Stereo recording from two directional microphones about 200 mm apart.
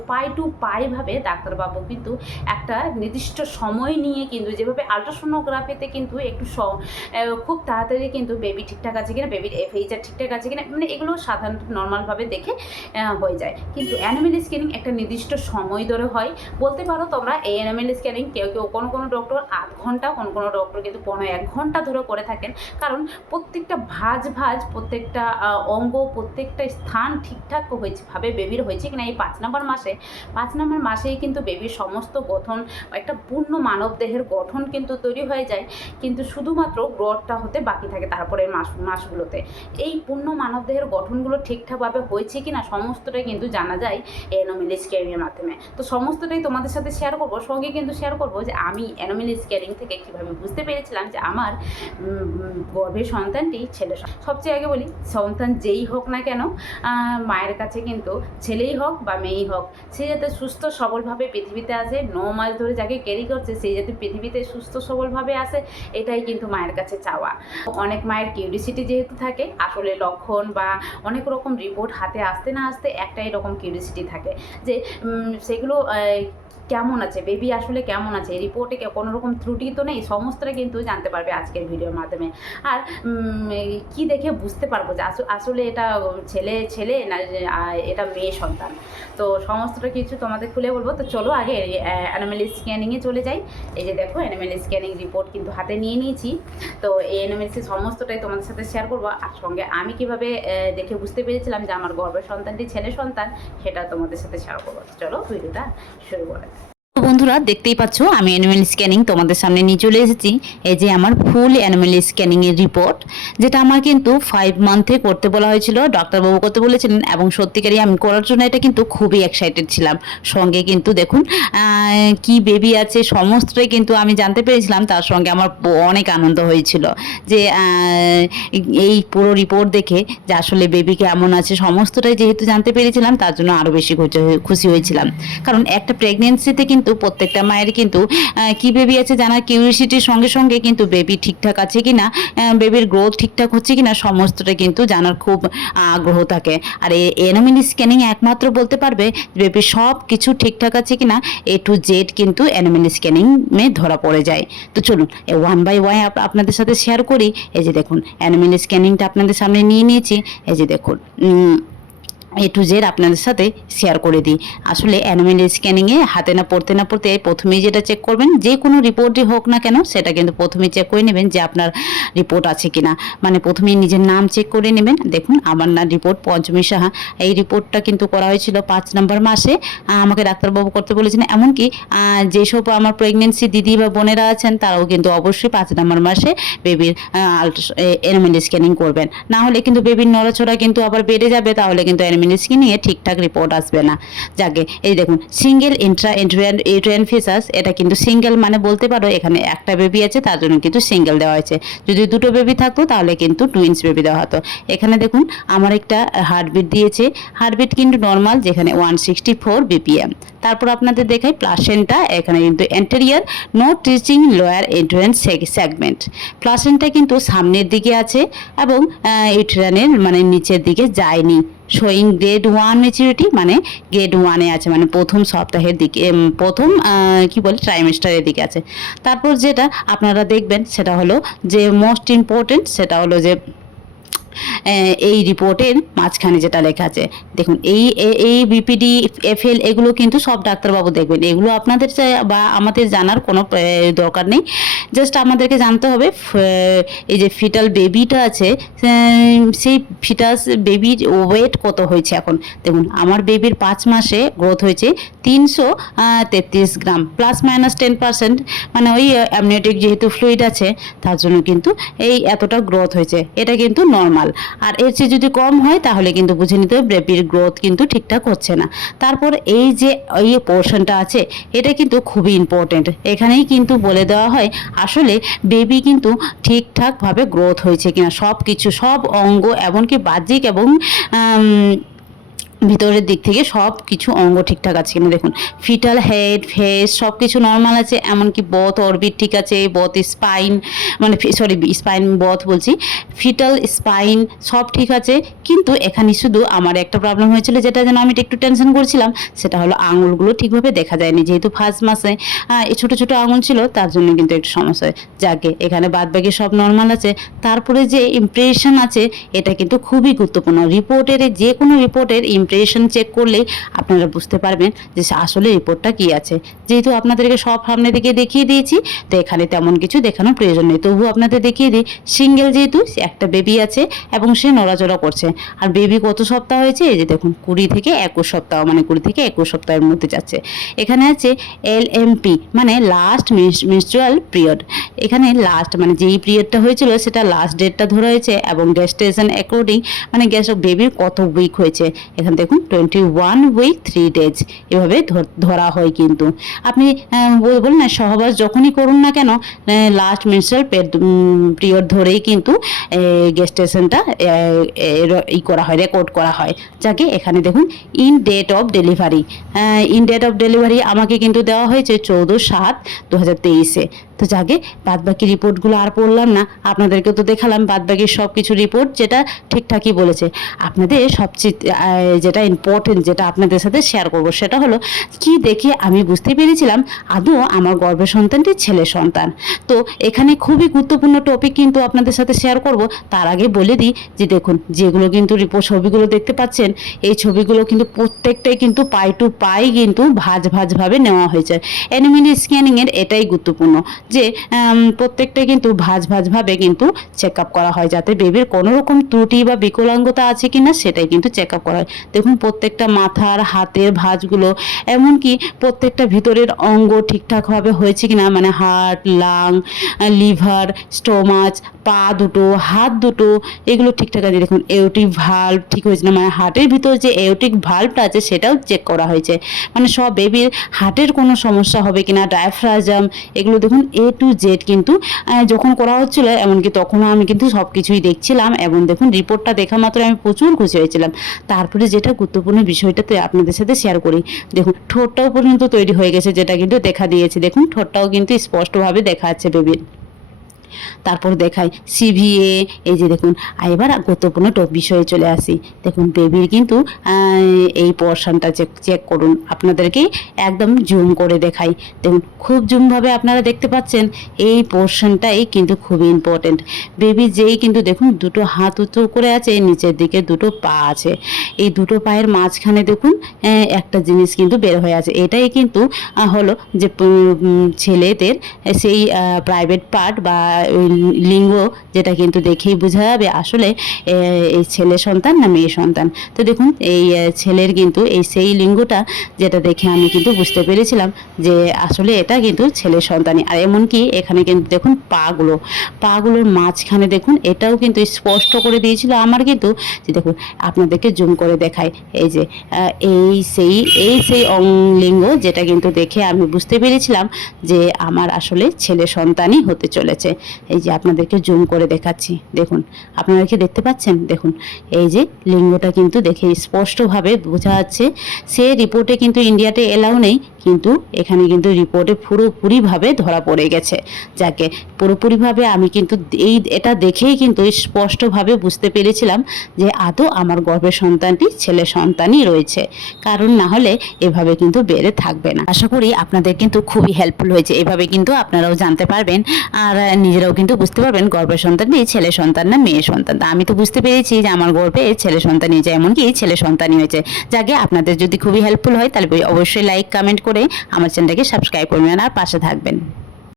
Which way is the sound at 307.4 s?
40° left (ahead or behind).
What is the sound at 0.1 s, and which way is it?
A woman's voice, centre (ahead or behind).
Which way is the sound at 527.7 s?
55° left (ahead or behind).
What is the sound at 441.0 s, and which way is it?
Speech, 40° left (ahead or behind).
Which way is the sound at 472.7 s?
40° left (ahead or behind).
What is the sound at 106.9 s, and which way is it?
Speech, 50° left (ahead or behind).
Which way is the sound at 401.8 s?
40° left (ahead or behind).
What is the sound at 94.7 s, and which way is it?
A woman's voice, 5° left (ahead or behind).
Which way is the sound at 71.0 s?
Centre (ahead or behind).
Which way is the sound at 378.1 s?
40° left (ahead or behind).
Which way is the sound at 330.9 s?
45° left (ahead or behind).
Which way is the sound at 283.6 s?
40° left (ahead or behind).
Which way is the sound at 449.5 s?
45° left (ahead or behind).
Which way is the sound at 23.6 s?
Centre (ahead or behind).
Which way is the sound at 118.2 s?
45° left (ahead or behind).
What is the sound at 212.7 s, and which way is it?
Speech, 45° left (ahead or behind).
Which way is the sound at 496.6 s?
40° left (ahead or behind).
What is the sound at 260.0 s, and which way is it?
A woman's voice, 40° left (ahead or behind).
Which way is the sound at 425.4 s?
35° left (ahead or behind).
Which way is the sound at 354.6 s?
45° left (ahead or behind).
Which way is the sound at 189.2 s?
45° left (ahead or behind).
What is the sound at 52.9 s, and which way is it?
A woman's voice, centre (ahead or behind).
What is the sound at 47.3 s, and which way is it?
A woman's voice, centre (ahead or behind).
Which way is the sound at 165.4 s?
45° left (ahead or behind).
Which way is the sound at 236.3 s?
45° left (ahead or behind).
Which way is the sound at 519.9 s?
40° left (ahead or behind).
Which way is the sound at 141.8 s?
45° left (ahead or behind).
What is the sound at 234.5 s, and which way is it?
Speech, 45° left (ahead or behind).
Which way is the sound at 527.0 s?
Centre (ahead or behind).